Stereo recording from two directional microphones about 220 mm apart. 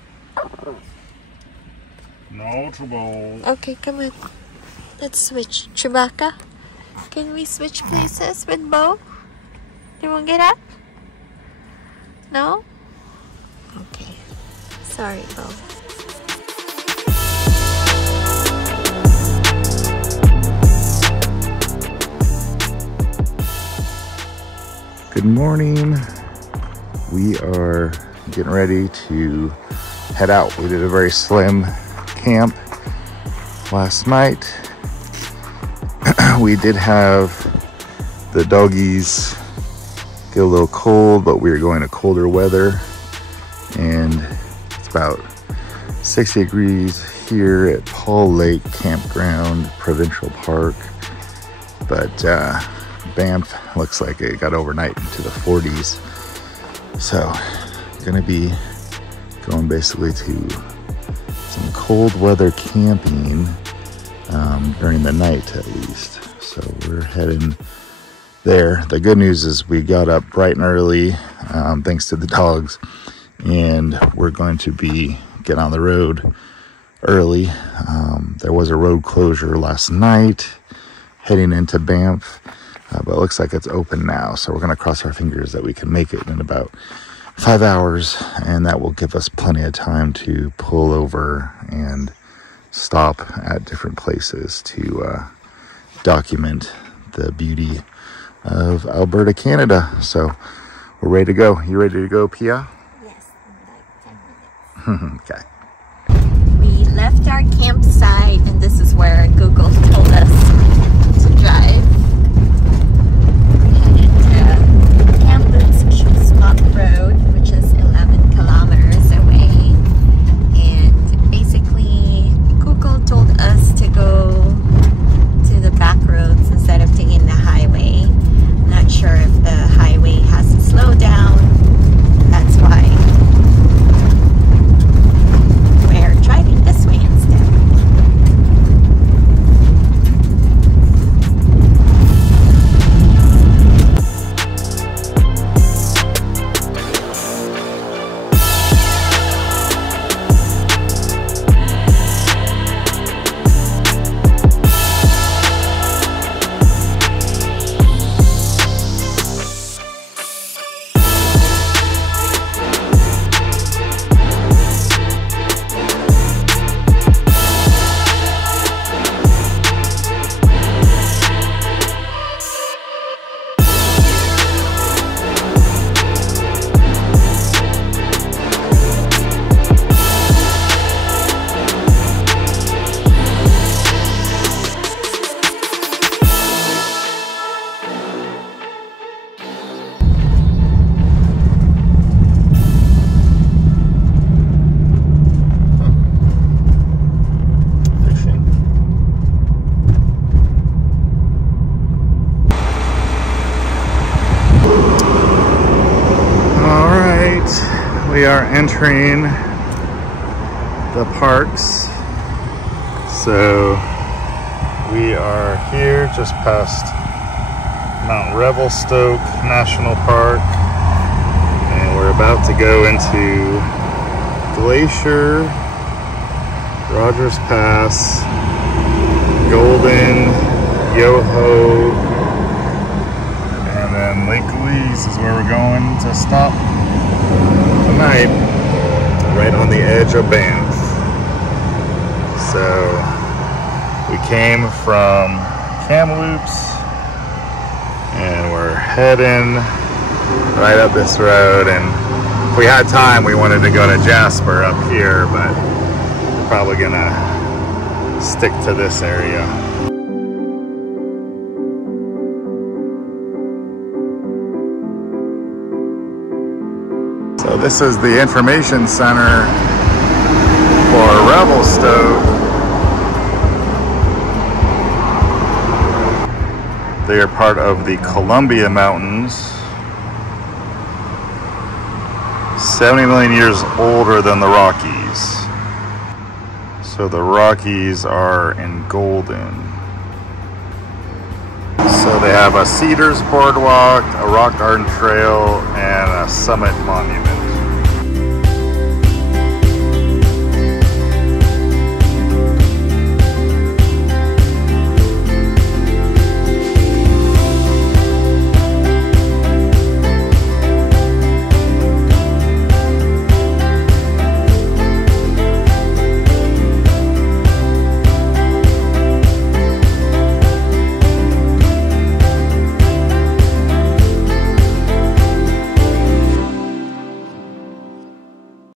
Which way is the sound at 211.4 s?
10° left (ahead or behind).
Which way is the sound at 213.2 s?
5° left (ahead or behind).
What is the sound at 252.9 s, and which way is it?
Speech, 10° left (ahead or behind).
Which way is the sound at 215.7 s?
5° left (ahead or behind).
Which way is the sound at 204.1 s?
Centre (ahead or behind).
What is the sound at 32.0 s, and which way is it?
Music, 10° left (ahead or behind).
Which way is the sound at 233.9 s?
10° left (ahead or behind).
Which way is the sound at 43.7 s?
10° left (ahead or behind).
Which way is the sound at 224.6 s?
10° left (ahead or behind).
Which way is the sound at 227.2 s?
10° left (ahead or behind).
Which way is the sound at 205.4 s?
35° right (ahead or behind).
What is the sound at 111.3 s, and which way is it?
Vehicle, 15° left (ahead or behind).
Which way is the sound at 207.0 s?
10° left (ahead or behind).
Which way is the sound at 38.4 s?
15° left (ahead or behind).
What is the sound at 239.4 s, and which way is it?
Speech, 15° left (ahead or behind).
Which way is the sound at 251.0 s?
5° left (ahead or behind).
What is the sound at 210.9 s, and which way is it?
Speech, 10° left (ahead or behind).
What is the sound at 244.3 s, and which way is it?
Speech, centre (ahead or behind).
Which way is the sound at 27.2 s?
Centre (ahead or behind).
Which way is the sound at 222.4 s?
10° left (ahead or behind).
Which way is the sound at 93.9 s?
15° left (ahead or behind).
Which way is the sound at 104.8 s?
Centre (ahead or behind).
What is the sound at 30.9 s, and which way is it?
Speech, 15° left (ahead or behind).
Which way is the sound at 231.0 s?
10° left (ahead or behind).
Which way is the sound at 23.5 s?
Centre (ahead or behind).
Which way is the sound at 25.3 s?
10° left (ahead or behind).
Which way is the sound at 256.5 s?
10° left (ahead or behind).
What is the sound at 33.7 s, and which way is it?
Speech, 10° left (ahead or behind).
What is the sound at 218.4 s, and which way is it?
Speech, 5° left (ahead or behind).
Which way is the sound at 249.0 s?
Centre (ahead or behind).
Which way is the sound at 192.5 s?
Centre (ahead or behind).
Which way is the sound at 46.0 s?
10° left (ahead or behind).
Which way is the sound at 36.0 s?
15° left (ahead or behind).